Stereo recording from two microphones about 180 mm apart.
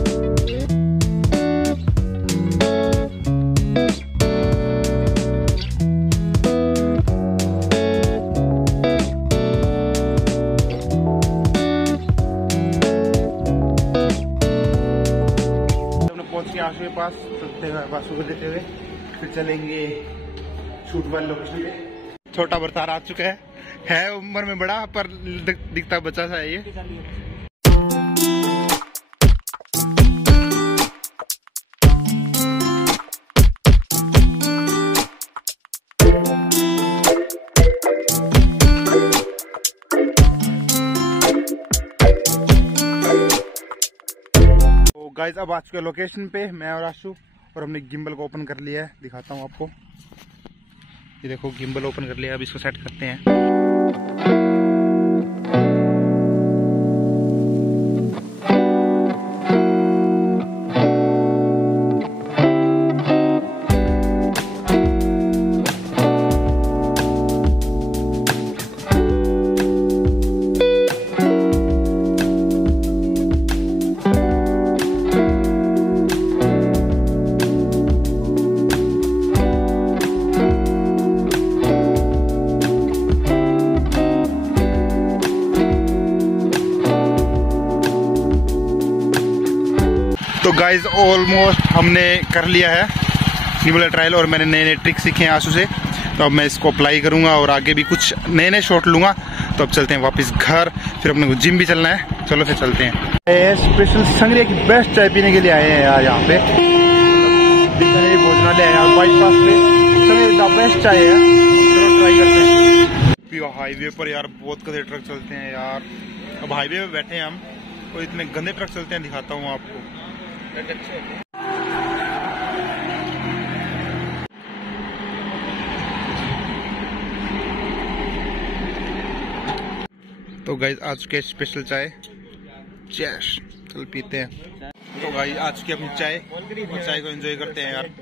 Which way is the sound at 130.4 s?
10° right (ahead or behind).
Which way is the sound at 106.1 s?
45° left (ahead or behind).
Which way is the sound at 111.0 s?
50° left (ahead or behind).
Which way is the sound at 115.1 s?
Centre (ahead or behind).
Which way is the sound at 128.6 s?
Centre (ahead or behind).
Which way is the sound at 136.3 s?
90° right.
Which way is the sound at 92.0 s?
Centre (ahead or behind).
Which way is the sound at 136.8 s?
Centre (ahead or behind).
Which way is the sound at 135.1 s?
Centre (ahead or behind).